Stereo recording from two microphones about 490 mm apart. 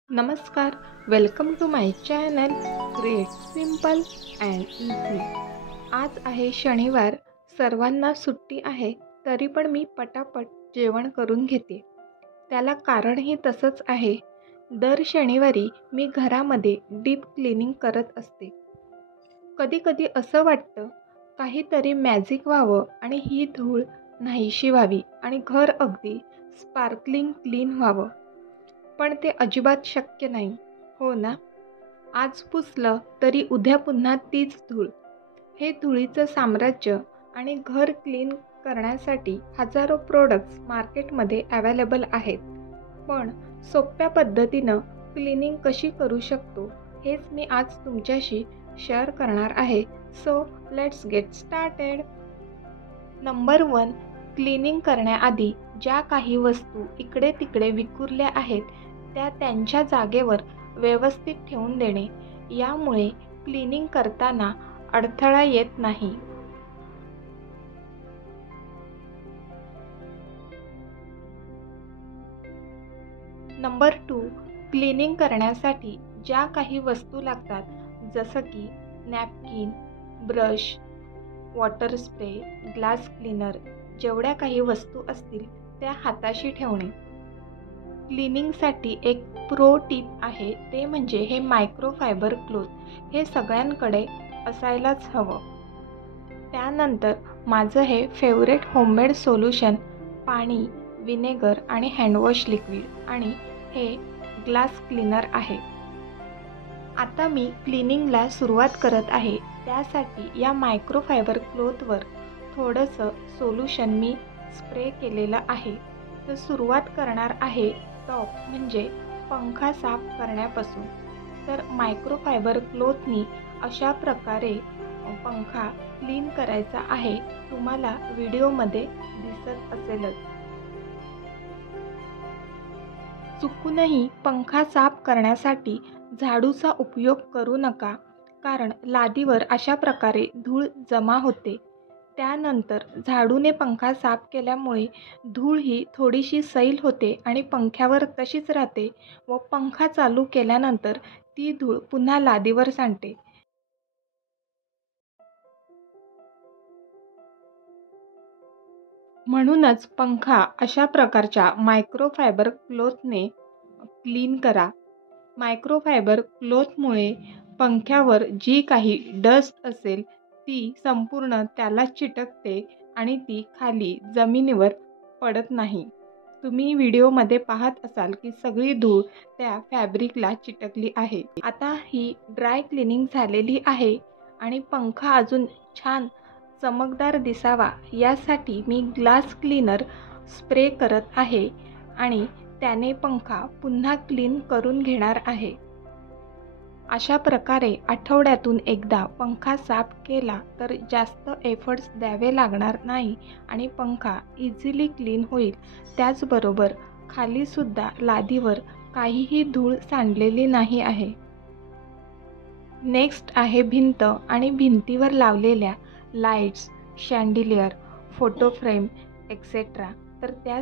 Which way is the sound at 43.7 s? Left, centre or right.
Right.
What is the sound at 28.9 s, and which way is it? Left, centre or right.
Speech, right.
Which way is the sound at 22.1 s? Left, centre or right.
Right.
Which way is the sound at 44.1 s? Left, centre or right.
Right.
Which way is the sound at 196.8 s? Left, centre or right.
Right.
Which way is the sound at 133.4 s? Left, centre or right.
Right.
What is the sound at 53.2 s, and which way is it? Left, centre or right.
A woman's voice, right.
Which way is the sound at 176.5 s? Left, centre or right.
Right.